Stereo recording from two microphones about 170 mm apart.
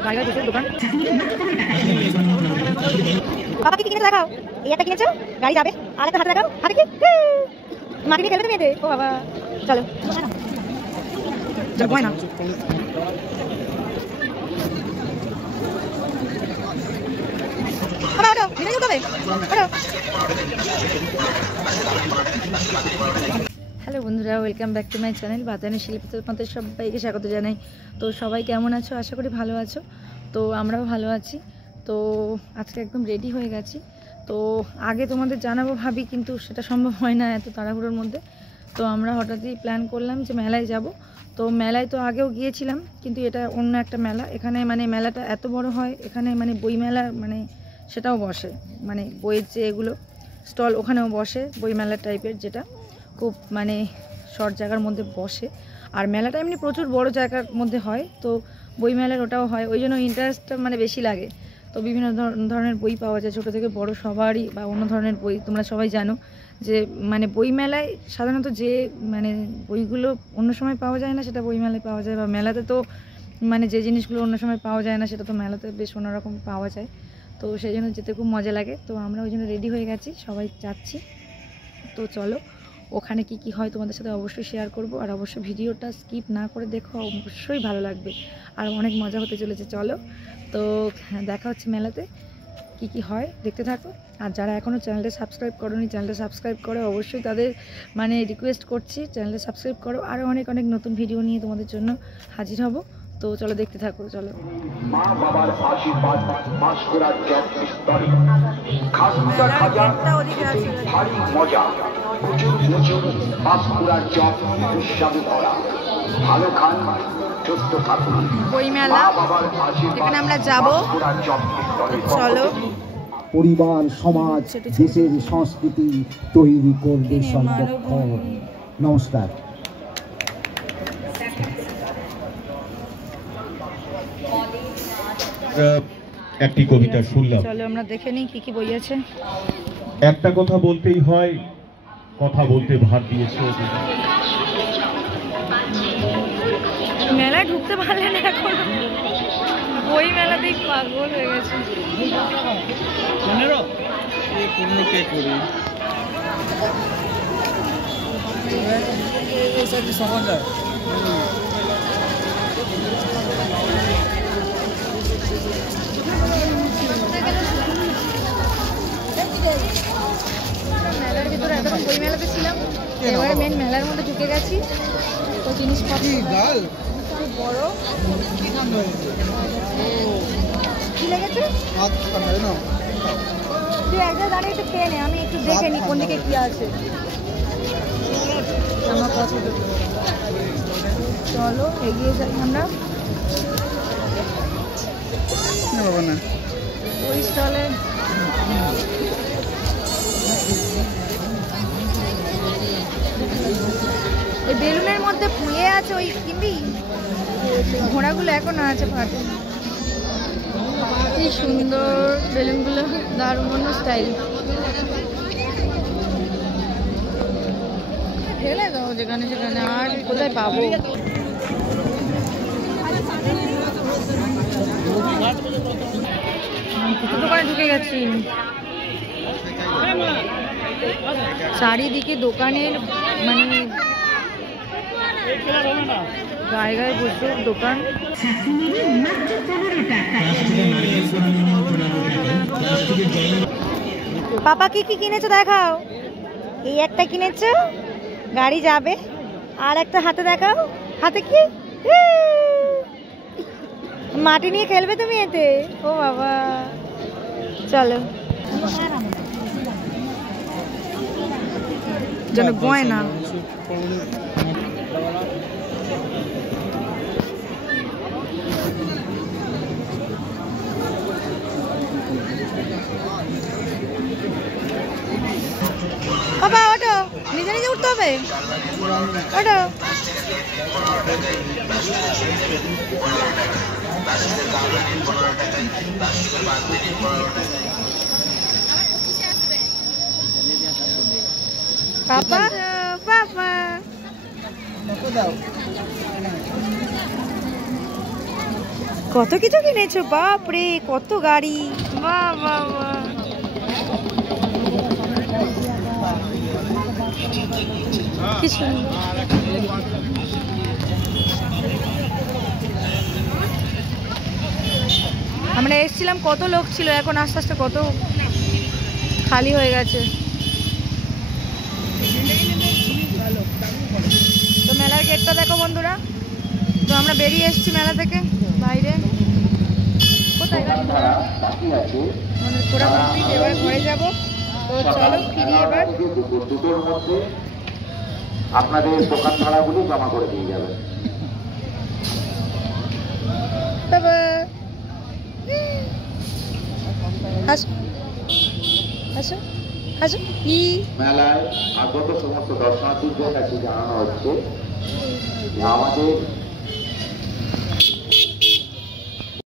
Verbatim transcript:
Viral জুসের দোকান। বাবা কি কিনেছো দেখাও। এই একটা কিনেছো, গাড়ি যাবে। আর একটা হাতে দেখাও, হাতে কি মাটি দিয়ে খেলবে তুমি এতে? ও বাবা, চলো চল বয় না। ওঠো ভিড়ে যেতে হবে, ওঠো। হ্যালো বন্ধুরা, welcome back to my channel বাতায়নের শিল্পীতে আপনাদের সবাইকে স্বাগত জানাই। তো সবাই কেমন আছো? আশা করি ভালো আছো। তো আমরাও ভালো আছি। তো আজকে একদম রেডি হয়ে গেছি। তো আগে তোমাদের জানাবো ভাবি, কিন্তু সেটা সম্ভব হয় না এত তাড়াহুড়োর মধ্যে। তো আমরা হঠাৎই প্ল্যান করলাম যে মেলায় যাব। তো মেলায় তো আগেও গিয়েছিলাম, কিন্তু এটা অন্য একটা মেলা। এখানে মানে মেলাটা এত বড় হয়, এখানে মানে বই মেলা মানে সেটাও বসে, মানে বইয়ের যে এগুলো স্টল ওখানেও বসে, বই মেলা টাইপের, যেটা খুব মানে শর্ট জায়গার মধ্যে বসে। আর মেলাটা এমনি প্রচুর বড় জায়গার মধ্যে হয়, তো বই মেলার ওটাও হয়, ওই জন্য ইন্টারেস্টটা মানে বেশি লাগে। তো বিভিন্ন ধরনের বই পাওয়া যায়, ছোটো থেকে বড় সবারই, বা অন্য ধরনের বই। তোমরা সবাই জানো যে মানে বই মেলায় সাধারণত যে মানে বইগুলো অন্য সময় পাওয়া যায় না, সেটা বই মেলায় পাওয়া যায়। বা মেলাতে তো মানে যে জিনিসগুলো অন্য সময় পাওয়া যায় না, সেটা তো মেলাতে বেশ অন্যরকম পাওয়া যায়। তো সেই জন্য যেতে খুব মজা লাগে। তো আমরা ওই জন্য রেডি হয়ে গেছি, সবাই যাচ্ছি। তো চলো, ওখানে কি কি হয় তোমাদের সাথে অবশ্যই শেয়ার করব। আর অবশ্যই ভিডিওটা স্কিপ না করে দেখো, অবশ্যই ভালো লাগবে আর অনেক মজা হতে চলেছে। চলো, তো দেখা হচ্ছে মেলাতে, কি কি হয় দেখতে থাকো। আর যারা এখনও চ্যানেলটা সাবস্ক্রাইব করোনি, চ্যানেলটা সাবস্ক্রাইব করো। অবশ্যই তাদের মানে রিকোয়েস্ট করছি, চ্যানেলটা সাবস্ক্রাইব করো। আরও অনেক অনেক নতুন ভিডিও নিয়ে তোমাদের জন্য হাজির হব। তো চলো দেখতে থাকো। চলো, মা বাবার আশীর্বাদ মাসকুরার জগৎস্তরে খাসা খাজা ভারী মজা প্রচুর প্রচুর মাসকুরার জগ সুস্বাদু ভরা ভালো খান সুস্থ থাকুন। বই মেলা এখানে আমরা যাব। চলো, পরিবার সমাজ দেশের সংস্কৃতি তৈরি করবে সংরক্ষণ। নমস্কার। একটি কবিতা শুনলাম, চলো আমরা দেখে নিই কি কি বই আছে। একটা কথা বলতেই হয়, কথা বলতে ভার দিয়েছে। মেলায় ঢুকতে পারলে না, এখন বই মেলাতেই পাগল হয়ে গেছে। মেলার ভিতরে এতক্ষণ বই মেলাতে ছিলাম, এবারে মেন মেলার মধ্যে ঢুকে গেছি। তো জিনিসপত্র খুব বড়। কি লেগেছে? তুই একবার দাঁড়িয়ে একটু খেয়ে নে, আমি একটু দেখে নি কোন দিকে কি আছে। আমার পছন্দ। চলো এগিয়ে যাই আমরা। ওই স্টলে ওই বেলুনের মধ্যে ইয়ে আছে, ওই কিনবি? ঘোড়াগুলো এখনো আছে ফাটে। কি সুন্দর বেলুনগুলো, দারুণ স্টাইল। ঢেলে দাও যেখানে সেখানে, আর কোথায় পাবো? দোকানে ঢুকে গেছি। চারিদিকে দোকানের মানে জায়গায় প্রচুর দোকান। পাপা কি কি কিনেছো দেখাও। এই একটা কিনেছো, গাড়ি যাবে। আর একটা হাতে দেখাও, হাতে কি? মাটি নিয়ে খেলবে তুমি এতে? ও বাবা, চলো। যেন গয়না। বাবা ওঠো, নিজে নিজে উঠতে হবে। ওঠো। পাপা পাপা কত কিছু কিনেছো, বাপরে কত গাড়ি। বাহ বাহ বাহ। কি সুন্দর। আমরা এসেছিলাম কত লোক ছিল, এখন আস্তে আস্তে কত খালি হয়ে গেছে। তো মেলার গেটটা দেখো বন্ধুরা। তো আমরা বেরিয়ে এসেছি মেলা থেকে বাইরে। কোথায় গাড়ি ধরা আমাদের ঘোরা কমপ্লিট, এবার ঘরে যাবো। তো চলো ফিরি এবার। আপনাদের দোকান ভাড়াগুলি জমা করে দিয়ে যাবেন। মেলায় আগত সমস্ত দর্শনার্থীদের কাছে জানানো হচ্ছে যে আমাদের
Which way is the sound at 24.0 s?
Centre (ahead or behind).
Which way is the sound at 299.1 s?
10° right (ahead or behind).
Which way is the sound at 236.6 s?
5° left (ahead or behind).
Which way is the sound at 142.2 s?
55° right (ahead or behind).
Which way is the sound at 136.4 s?
90° left.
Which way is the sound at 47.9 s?
5° left (ahead or behind).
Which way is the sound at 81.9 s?
Centre (ahead or behind).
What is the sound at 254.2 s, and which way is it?
Speech, 10° left (ahead or behind).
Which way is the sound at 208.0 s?
Centre (ahead or behind).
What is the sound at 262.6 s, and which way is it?
Speech, 5° left (ahead or behind).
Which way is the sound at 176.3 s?
65° left (ahead or behind).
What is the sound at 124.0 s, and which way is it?
Speech, 5° right (ahead or behind).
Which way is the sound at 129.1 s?
5° left (ahead or behind).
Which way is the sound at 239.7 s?
10° left (ahead or behind).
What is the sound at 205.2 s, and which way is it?
Speech, centre (ahead or behind).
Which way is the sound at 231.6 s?
20° left (ahead or behind).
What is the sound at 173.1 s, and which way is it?
Speech, centre (ahead or behind).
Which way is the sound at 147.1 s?
10° left (ahead or behind).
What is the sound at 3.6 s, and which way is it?
Speech, 5° left (ahead or behind).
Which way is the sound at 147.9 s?
5° left (ahead or behind).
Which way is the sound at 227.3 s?
10° left (ahead or behind).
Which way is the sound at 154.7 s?
40° left (ahead or behind).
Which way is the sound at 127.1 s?
30° right (ahead or behind).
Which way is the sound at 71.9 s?
5° left (ahead or behind).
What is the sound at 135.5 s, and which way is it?
A man's voice, 65° left (ahead or behind).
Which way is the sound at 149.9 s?
Centre (ahead or behind).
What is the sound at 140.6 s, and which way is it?
A woman's voice, 35° right (ahead or behind).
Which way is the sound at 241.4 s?
20° left (ahead or behind).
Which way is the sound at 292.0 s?
10° left (ahead or behind).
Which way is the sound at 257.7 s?
10° left (ahead or behind).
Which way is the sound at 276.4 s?
Centre (ahead or behind).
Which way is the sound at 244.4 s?
5° left (ahead or behind).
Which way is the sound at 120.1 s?
5° right (ahead or behind).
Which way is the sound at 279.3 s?
5° right (ahead or behind).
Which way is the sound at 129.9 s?
75° left (ahead or behind).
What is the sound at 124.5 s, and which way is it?
Speech, 20° right (ahead or behind).